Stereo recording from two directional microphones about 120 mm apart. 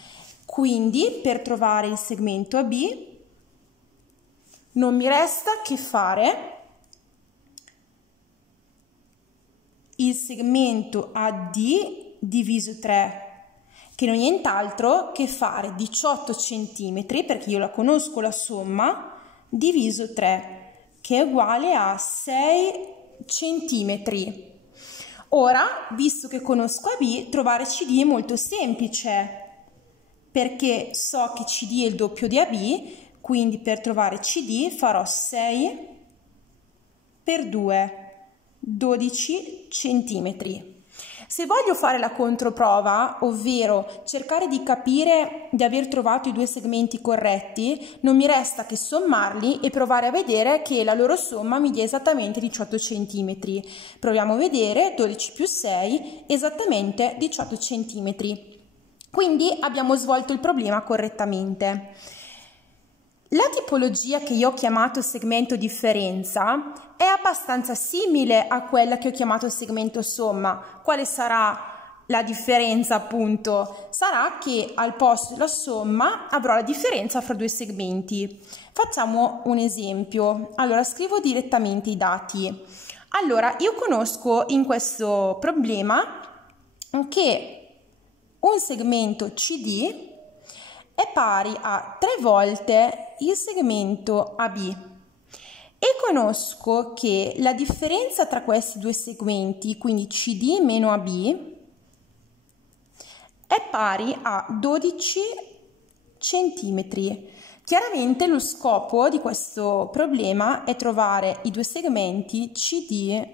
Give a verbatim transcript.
Quindi per trovare il segmento A B non mi resta che fare il segmento A D diviso tre, che non è nient'altro che fare diciotto centimetri, perché io la conosco la somma, diviso tre, che è uguale a sei centimetri. Ora, visto che conosco A B, trovare C D è molto semplice, perché so che C D è il doppio di A B, quindi per trovare C D farò sei per due, dodici centimetri. Se voglio fare la controprova, ovvero cercare di capire di aver trovato i due segmenti corretti, non mi resta che sommarli e provare a vedere che la loro somma mi dia esattamente diciotto centimetri. Proviamo a vedere, dodici più sei, esattamente diciotto centimetri. Quindi abbiamo svolto il problema correttamente. La tipologia che io ho chiamato segmento differenza è abbastanza simile a quella che ho chiamato segmento somma. Quale sarà la differenza, appunto? Sarà che al posto della somma avrò la differenza fra due segmenti. Facciamo un esempio. Allora scrivo direttamente i dati. Allora io conosco in questo problema che un segmento C D è pari a tre volte il segmento A B e conosco che la differenza tra questi due segmenti, quindi C D meno A B, è pari a dodici centimetri. Chiaramente lo scopo di questo problema è trovare i due segmenti C D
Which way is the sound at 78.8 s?
45° left (ahead or behind).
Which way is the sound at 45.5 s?
65° left (ahead or behind).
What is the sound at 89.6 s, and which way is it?
A woman's voice, 25° left (ahead or behind).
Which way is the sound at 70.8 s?
15° left (ahead or behind).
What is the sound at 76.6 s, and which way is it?
A woman's voice, 5° left (ahead or behind).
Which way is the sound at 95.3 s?
5° left (ahead or behind).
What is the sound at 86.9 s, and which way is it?
A woman's voice, 50° left (ahead or behind).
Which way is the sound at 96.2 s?
45° left (ahead or behind).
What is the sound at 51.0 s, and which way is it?
A woman's voice, 55° left (ahead or behind).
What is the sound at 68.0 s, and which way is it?
A woman's voice, 25° left (ahead or behind).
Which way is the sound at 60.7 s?
25° left (ahead or behind).